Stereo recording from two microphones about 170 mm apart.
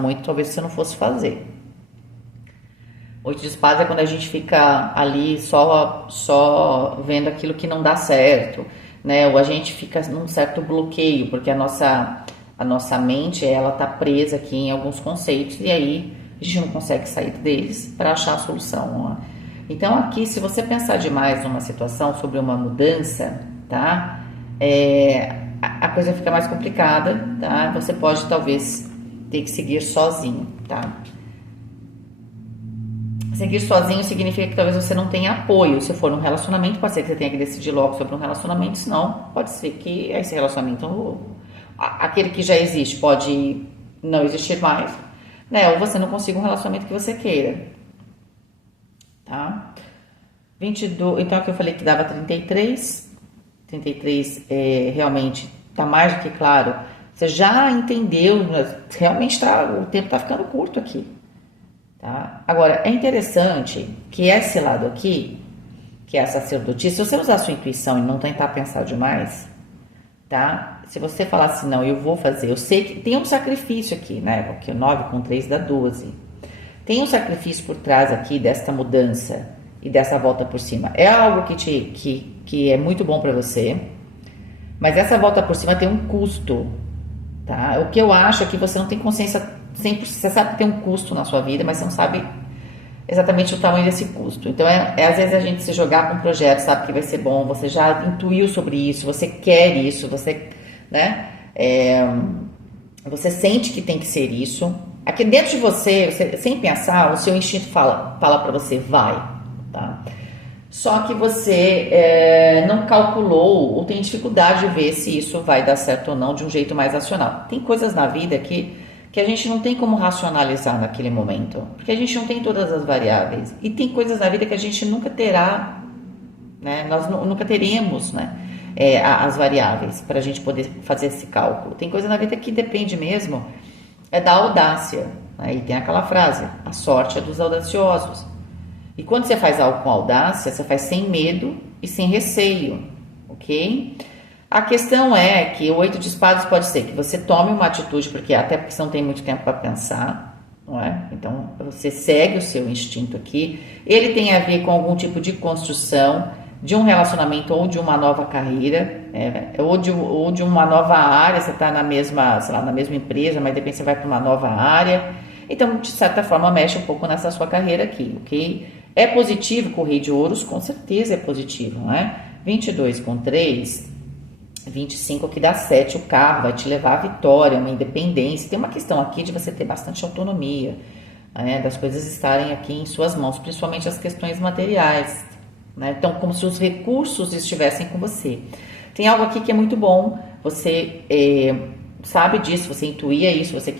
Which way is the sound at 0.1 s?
40° left (ahead or behind).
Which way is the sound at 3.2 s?
35° left (ahead or behind).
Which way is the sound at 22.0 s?
35° left (ahead or behind).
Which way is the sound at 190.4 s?
40° left (ahead or behind).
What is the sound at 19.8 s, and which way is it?
Speech, 35° left (ahead or behind).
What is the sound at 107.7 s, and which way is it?
Speech, 45° left (ahead or behind).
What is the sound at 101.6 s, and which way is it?
A woman's voice, 45° left (ahead or behind).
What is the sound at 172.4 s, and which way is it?
Speech, 40° left (ahead or behind).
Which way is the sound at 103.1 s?
40° left (ahead or behind).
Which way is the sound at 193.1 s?
45° left (ahead or behind).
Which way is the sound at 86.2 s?
40° left (ahead or behind).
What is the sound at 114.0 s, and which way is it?
A woman's voice, 45° left (ahead or behind).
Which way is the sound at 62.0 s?
40° left (ahead or behind).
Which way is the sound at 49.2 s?
40° left (ahead or behind).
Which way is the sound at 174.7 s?
40° left (ahead or behind).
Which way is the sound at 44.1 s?
35° left (ahead or behind).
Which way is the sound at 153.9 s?
40° left (ahead or behind).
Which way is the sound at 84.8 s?
45° left (ahead or behind).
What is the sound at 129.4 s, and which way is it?
A woman's voice, 40° left (ahead or behind).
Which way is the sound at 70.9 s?
45° left (ahead or behind).